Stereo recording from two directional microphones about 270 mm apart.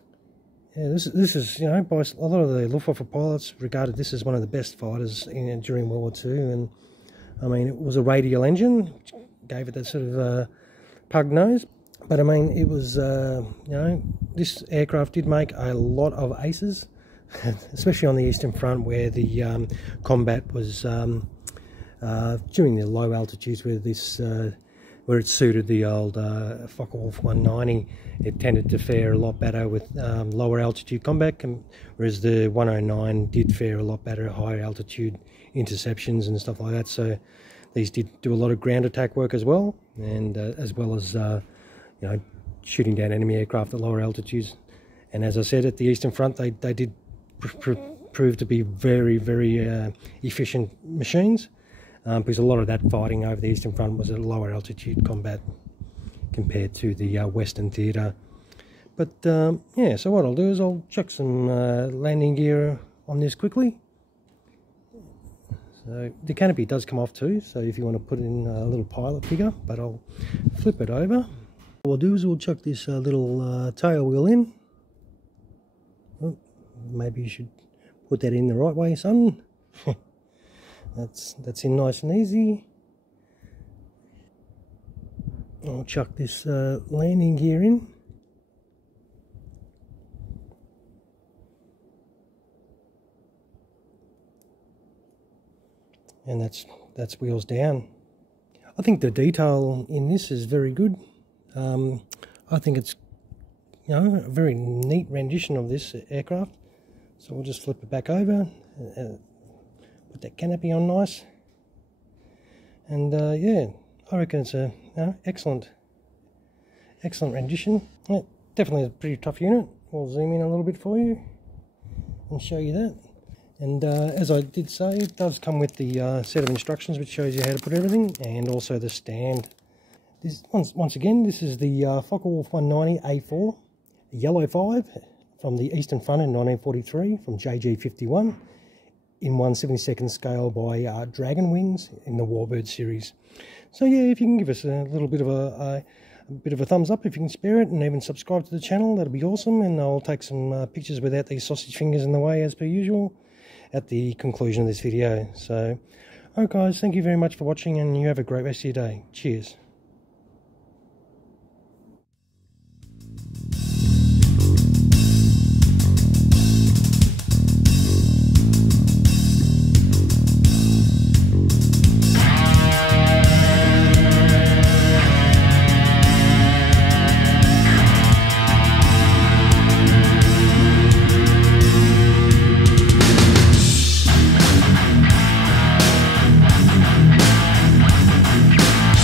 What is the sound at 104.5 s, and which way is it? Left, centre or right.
Speech, centre.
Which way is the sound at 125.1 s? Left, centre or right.
Centre.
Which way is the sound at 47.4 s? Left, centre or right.
Centre.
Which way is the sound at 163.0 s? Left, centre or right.
Centre.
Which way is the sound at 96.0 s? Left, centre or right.
Centre.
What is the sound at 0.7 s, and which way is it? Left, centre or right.
Speech, centre.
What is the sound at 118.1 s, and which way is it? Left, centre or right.
Speech, centre.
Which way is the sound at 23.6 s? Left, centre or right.
Centre.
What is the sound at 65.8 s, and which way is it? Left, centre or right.
Speech, centre.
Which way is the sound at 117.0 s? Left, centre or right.
Centre.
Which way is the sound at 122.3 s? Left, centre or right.
Left.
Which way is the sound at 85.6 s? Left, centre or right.
Centre.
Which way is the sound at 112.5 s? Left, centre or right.
Centre.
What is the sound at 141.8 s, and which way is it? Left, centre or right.
Speech, centre.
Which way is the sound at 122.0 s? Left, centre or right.
Centre.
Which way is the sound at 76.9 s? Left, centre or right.
Centre.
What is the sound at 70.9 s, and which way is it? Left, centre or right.
Speech, centre.